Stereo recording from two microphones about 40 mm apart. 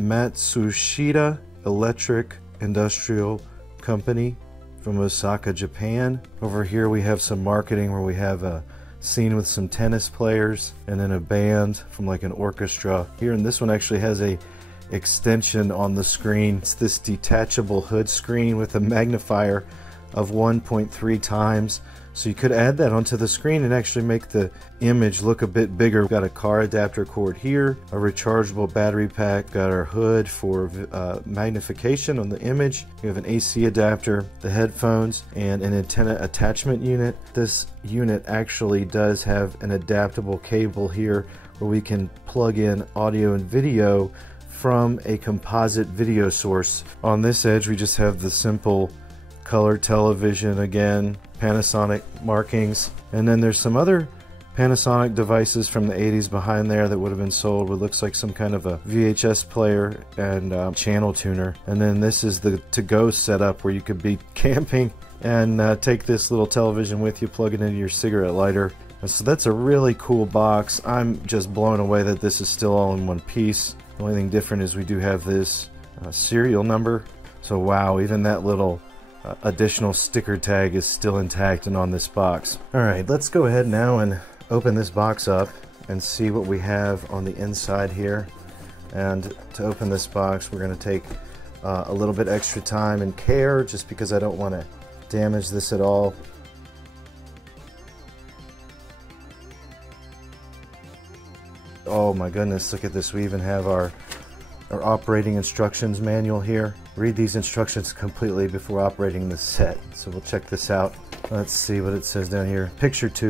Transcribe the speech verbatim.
Matsushita Electric Industrial Company from Osaka, Japan. Over here we have some marketing where we have a scene with some tennis players and then a band from like an orchestra here, and this one actually has a extension on the screen. It's this detachable hood screen with a magnifier of one point three times, so you could add that onto the screen and actually make the image look a bit bigger. We've got a car adapter cord here, a rechargeable battery pack, got our hood for uh, magnification on the image. We have an A C adapter, the headphones, and an antenna attachment unit. This unit actually does have an adaptable cable here where we can plug in audio and video from a composite video source. On this edge we just have the simple color television, again Panasonic markings, and then there's some other Panasonic devices from the eighties behind there that would have been sold. What looks like some kind of a V H S player and um, channel tuner. And then this is the to-go setup where you could be camping and uh, take this little television with you, plug it into your cigarette lighter. And so that's a really cool box. I'm just blown away that this is still all in one piece. The only thing different is we do have this uh, serial number. So wow, even that little Uh, additional sticker tag is still intact and on this box. Alright, let's go ahead now and open this box up and see what we have on the inside here. And to open this box, we're going to take uh, a little bit extra time and care, just because I don't want to damage this at all. Oh my goodness, look at this. We even have our our operating instructions manual here. Read these instructions completely before operating the set. So we'll check this out. Let's see what it says down here. Picture two.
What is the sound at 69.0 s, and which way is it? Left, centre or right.
Speech, right.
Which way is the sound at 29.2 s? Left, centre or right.
Right.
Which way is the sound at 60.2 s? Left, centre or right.
Right.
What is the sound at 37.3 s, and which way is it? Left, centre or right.
Speech, right.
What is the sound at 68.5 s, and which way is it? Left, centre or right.
Speech, centre.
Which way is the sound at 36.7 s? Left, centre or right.
Centre.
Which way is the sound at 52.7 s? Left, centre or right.
Right.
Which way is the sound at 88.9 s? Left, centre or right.
Right.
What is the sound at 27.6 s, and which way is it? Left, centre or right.
Speech, centre.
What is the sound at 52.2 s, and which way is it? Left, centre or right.
Speech, centre.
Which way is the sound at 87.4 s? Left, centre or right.
Right.